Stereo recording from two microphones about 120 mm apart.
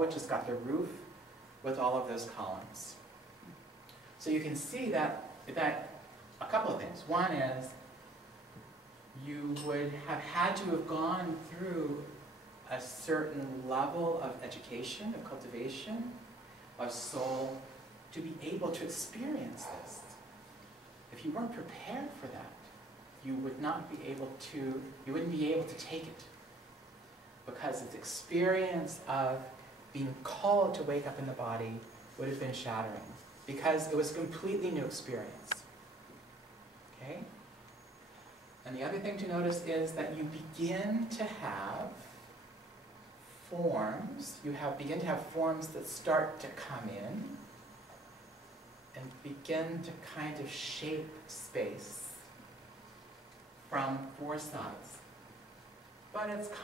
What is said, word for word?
just got the roof with all of those columns. So you can see that, that a couple of things. One is you would have had to have gone through a certain level of education, of cultivation, of soul, to be able to experience this. If you weren't prepared for that, you would not be able to, you wouldn't be able to take it. Because its experience of being called to wake up in the body would have been shattering. Because it was a completely new experience. Okay? And the other thing to notice is that you begin to have forms, you have begin to have forms that start to come in and begin to kind of shape space from four sides. But it's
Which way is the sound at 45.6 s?
Centre (ahead or behind).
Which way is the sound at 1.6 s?
Centre (ahead or behind).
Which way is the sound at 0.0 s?
5° right (ahead or behind).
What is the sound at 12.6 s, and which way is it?
A woman's voice, centre (ahead or behind).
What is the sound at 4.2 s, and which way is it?
A woman's voice, centre (ahead or behind).